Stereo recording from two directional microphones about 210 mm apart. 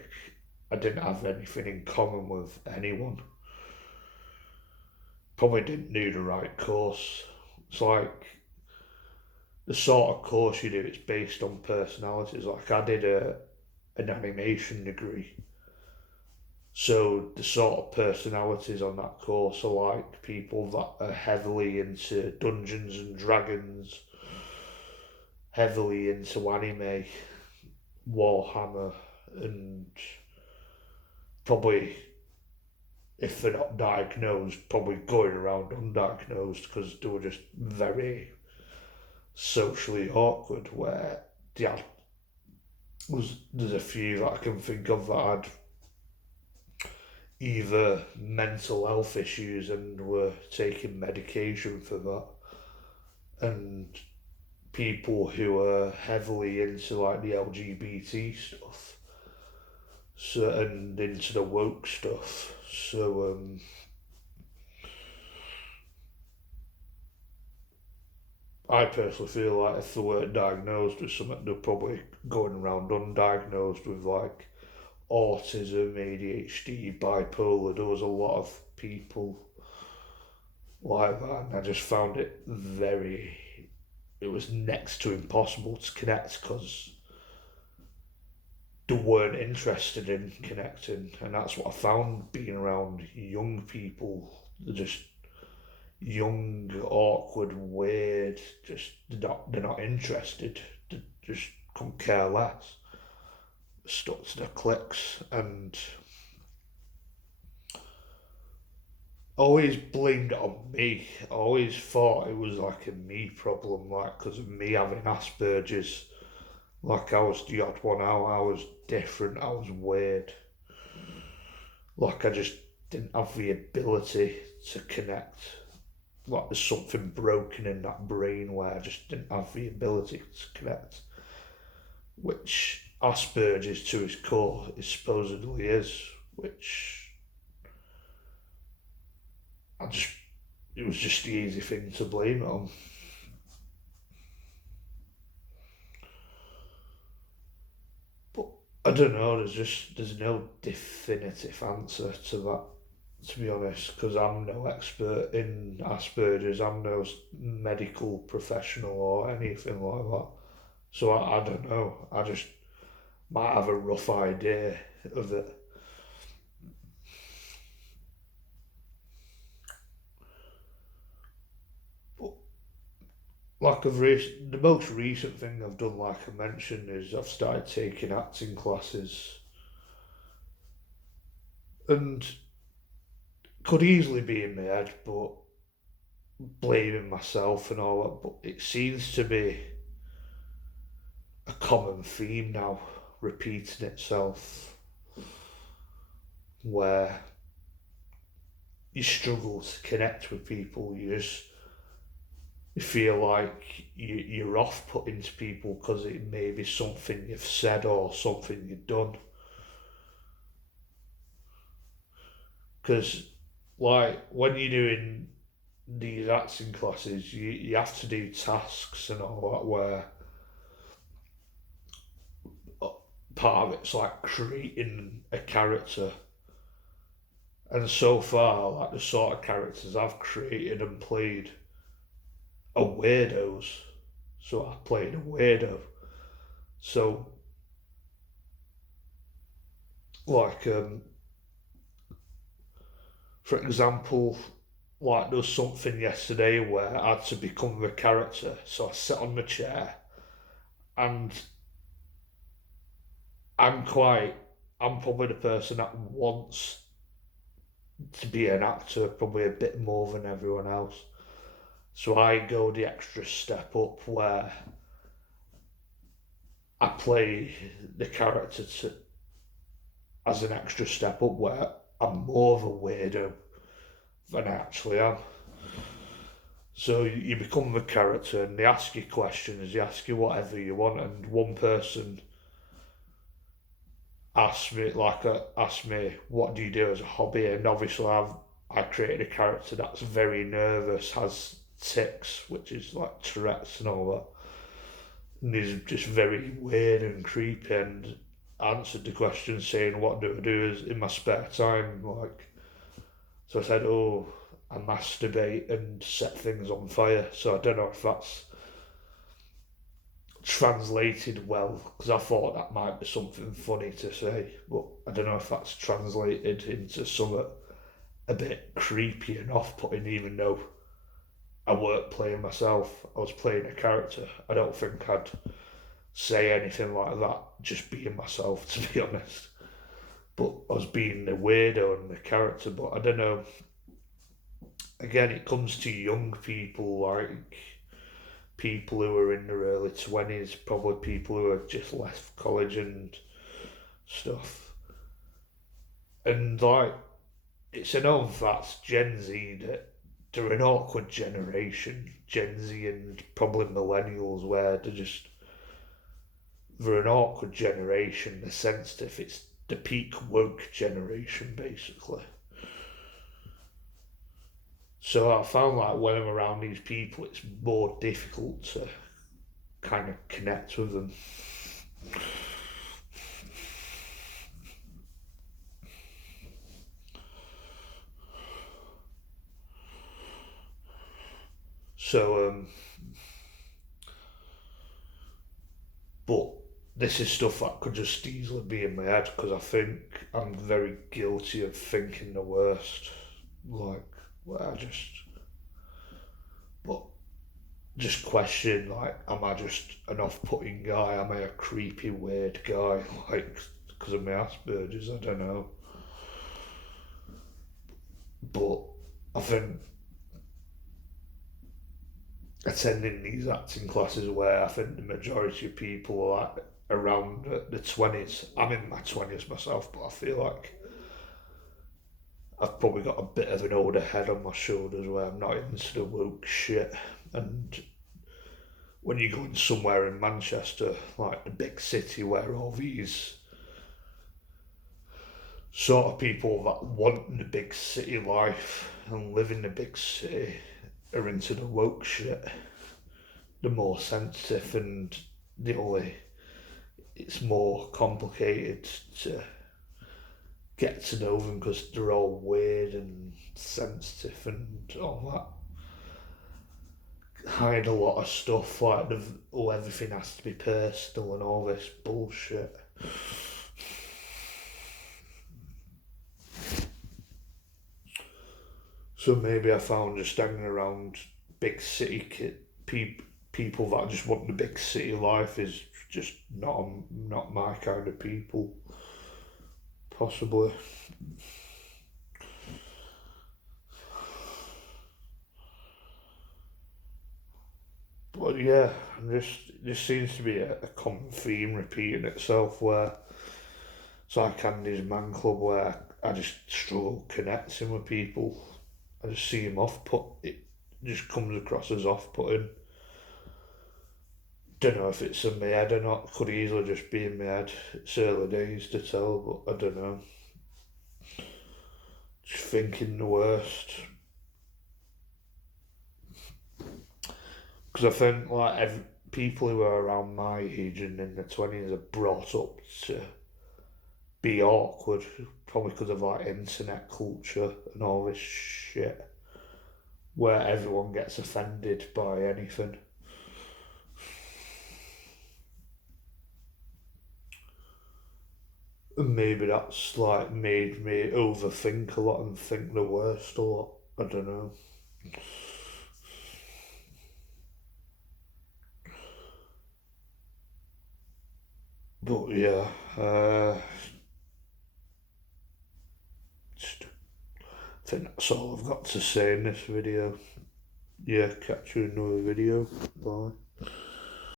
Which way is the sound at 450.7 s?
40° left (ahead or behind).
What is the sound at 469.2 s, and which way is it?
Speech, 40° left (ahead or behind).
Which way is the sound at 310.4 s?
40° left (ahead or behind).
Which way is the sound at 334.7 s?
40° left (ahead or behind).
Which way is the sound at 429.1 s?
40° left (ahead or behind).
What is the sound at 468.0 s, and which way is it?
Tick, 40° left (ahead or behind).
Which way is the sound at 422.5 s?
35° left (ahead or behind).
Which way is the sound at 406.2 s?
40° left (ahead or behind).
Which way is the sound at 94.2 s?
35° left (ahead or behind).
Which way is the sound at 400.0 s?
40° left (ahead or behind).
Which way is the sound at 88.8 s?
35° left (ahead or behind).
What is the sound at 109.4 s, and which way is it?
Speech, 40° left (ahead or behind).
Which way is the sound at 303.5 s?
40° left (ahead or behind).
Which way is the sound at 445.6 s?
40° left (ahead or behind).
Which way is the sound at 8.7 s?
40° left (ahead or behind).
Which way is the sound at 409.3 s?
40° left (ahead or behind).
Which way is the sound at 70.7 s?
40° left (ahead or behind).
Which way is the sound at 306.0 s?
35° left (ahead or behind).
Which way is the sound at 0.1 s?
35° left (ahead or behind).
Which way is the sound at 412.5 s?
40° left (ahead or behind).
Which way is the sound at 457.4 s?
40° left (ahead or behind).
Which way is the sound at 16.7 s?
40° left (ahead or behind).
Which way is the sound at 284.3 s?
35° left (ahead or behind).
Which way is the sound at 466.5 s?
45° left (ahead or behind).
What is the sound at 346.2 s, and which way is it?
Speech, 40° left (ahead or behind).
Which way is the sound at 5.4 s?
40° left (ahead or behind).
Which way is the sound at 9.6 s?
40° left (ahead or behind).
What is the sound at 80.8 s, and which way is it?
Speech, 40° left (ahead or behind).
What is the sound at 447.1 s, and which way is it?
Speech, 40° left (ahead or behind).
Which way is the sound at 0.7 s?
40° left (ahead or behind).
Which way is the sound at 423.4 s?
40° left (ahead or behind).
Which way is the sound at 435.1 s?
40° left (ahead or behind).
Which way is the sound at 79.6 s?
35° left (ahead or behind).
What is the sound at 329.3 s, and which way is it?
Speech, 40° left (ahead or behind).